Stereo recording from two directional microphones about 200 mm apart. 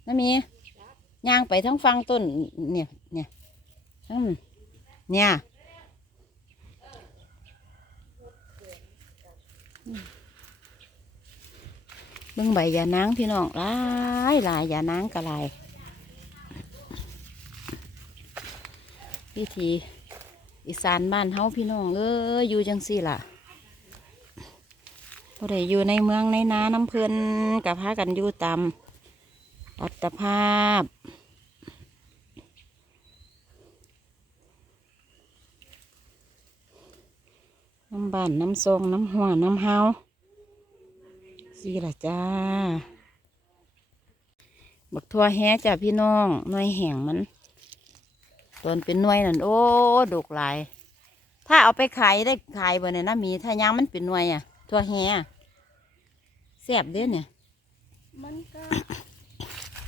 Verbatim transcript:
น้ามีย่างไปทั้งฟังต้นเนี่ยเนี่ยทั้งเนี่ยเบิ่งใบยานางพี่น้องหลายหลายยานางกระไรพิธีอีสานบ้านเฮาพี่น้องเอออยู่จังสี่ล่ะบ่ได้อยู่ในเมืองในนาน้ำเพลินกับพากันอยู่ตามอัตภาพน้ำบ้านน้ำทรงน้ำหัวน้ำเฮาสี่ล่ะจ้าบักทั่วแฮจ้าพี่น้องหน่วยแห้งมันตอนเป็นหน่วยนั่นโอ้ดกหลายถ้าเอาไปขายได้ขายบ่เนี่ยนะมีถ้ายางมันเป็นหน่วยอ่ะทั่วแฮแซ่บเด้เนี่ยมันก็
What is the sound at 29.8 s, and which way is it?
Speech, 10° right (ahead or behind).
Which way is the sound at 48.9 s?
20° left (ahead or behind).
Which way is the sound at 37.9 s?
10° right (ahead or behind).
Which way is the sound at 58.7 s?
35° left (ahead or behind).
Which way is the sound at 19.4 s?
25° left (ahead or behind).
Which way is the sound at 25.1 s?
5° left (ahead or behind).